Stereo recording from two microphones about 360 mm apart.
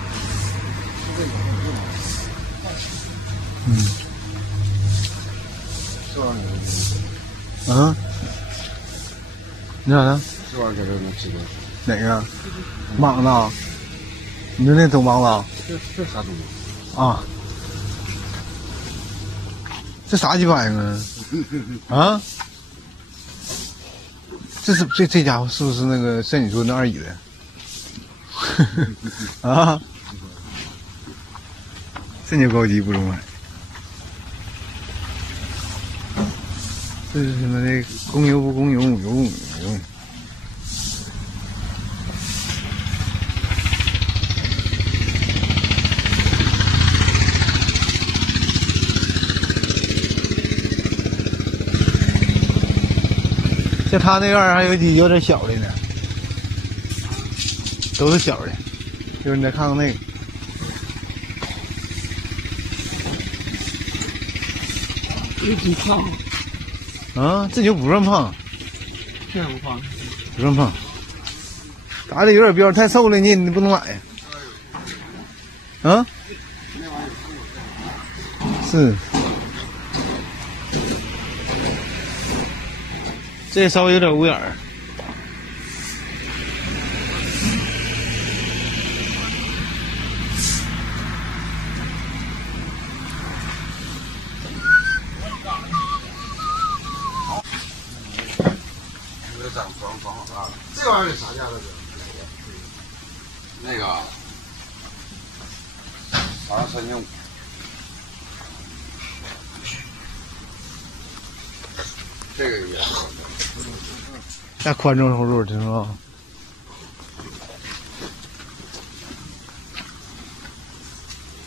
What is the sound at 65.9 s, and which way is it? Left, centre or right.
Speech, left.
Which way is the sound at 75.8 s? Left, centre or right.
Centre.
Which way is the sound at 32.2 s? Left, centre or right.
Centre.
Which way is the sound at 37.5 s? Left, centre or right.
Centre.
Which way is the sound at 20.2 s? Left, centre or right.
Centre.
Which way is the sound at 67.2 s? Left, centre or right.
Centre.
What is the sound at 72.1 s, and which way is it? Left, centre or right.
A man's voice, centre.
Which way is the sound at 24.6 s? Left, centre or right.
Centre.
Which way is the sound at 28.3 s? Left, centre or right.
Centre.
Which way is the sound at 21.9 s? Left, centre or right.
Centre.